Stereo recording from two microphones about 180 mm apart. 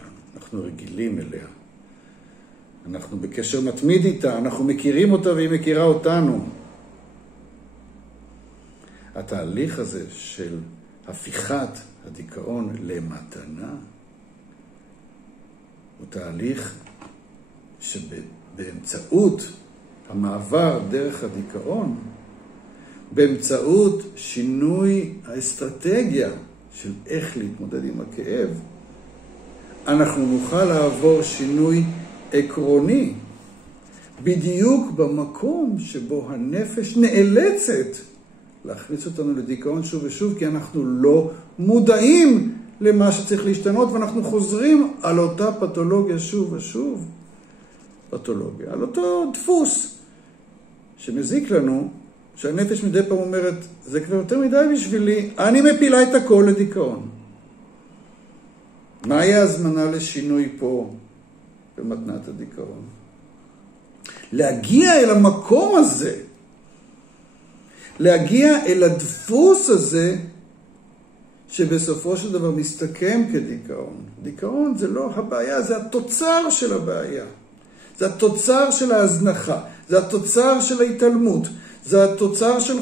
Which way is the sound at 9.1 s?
10° left (ahead or behind).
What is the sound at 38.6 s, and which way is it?
Speech, 15° left (ahead or behind).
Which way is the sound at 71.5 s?
15° left (ahead or behind).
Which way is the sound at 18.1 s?
15° left (ahead or behind).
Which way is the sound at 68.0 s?
10° left (ahead or behind).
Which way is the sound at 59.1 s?
15° left (ahead or behind).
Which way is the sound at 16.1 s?
10° left (ahead or behind).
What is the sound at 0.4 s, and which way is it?
Speech, 10° left (ahead or behind).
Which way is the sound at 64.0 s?
10° left (ahead or behind).